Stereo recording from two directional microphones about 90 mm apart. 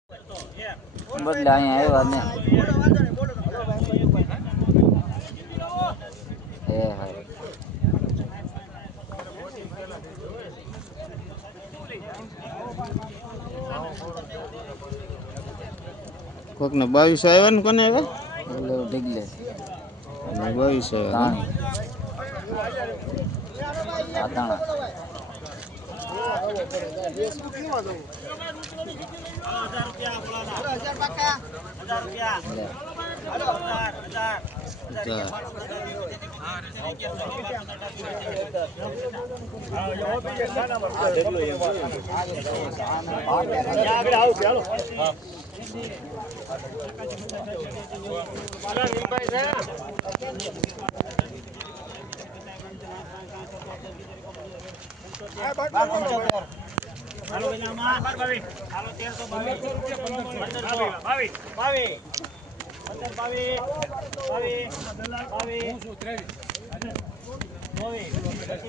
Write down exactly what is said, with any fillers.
બદલે અહીંયા આવ્યા ને એ હા કોક ને બાવીસો આવ્યા ને કોને આવ્યા ઢગલે અને બાવીસો આવ્યા આતાણા હાલો બેના માં બાવી હાલો તેરસો બાવીસ પંદરસો બાવીસ બાવીસ પંદર બાવીસ બાવીસ બાવીસ હું છું ત્રેવીસ બાવીસ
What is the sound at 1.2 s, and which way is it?
Speech, 30° left (ahead or behind).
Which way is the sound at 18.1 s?
40° left (ahead or behind).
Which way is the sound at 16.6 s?
60° left (ahead or behind).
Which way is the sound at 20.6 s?
90° left.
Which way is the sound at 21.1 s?
25° left (ahead or behind).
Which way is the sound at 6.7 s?
30° left (ahead or behind).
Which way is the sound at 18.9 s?
25° left (ahead or behind).